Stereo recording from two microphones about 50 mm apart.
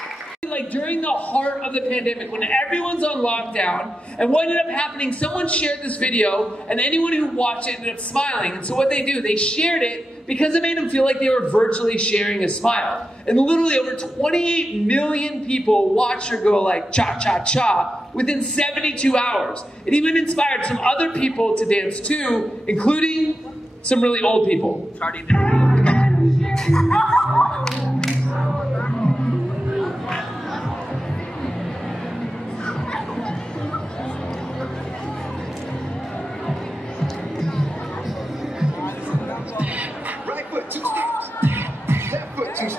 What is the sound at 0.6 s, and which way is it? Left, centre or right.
A man's voice, left.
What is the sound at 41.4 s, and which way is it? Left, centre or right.
Music, right.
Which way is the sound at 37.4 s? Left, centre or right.
Centre.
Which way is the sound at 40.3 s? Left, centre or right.
Right.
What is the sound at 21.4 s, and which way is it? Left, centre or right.
A man's voice, left.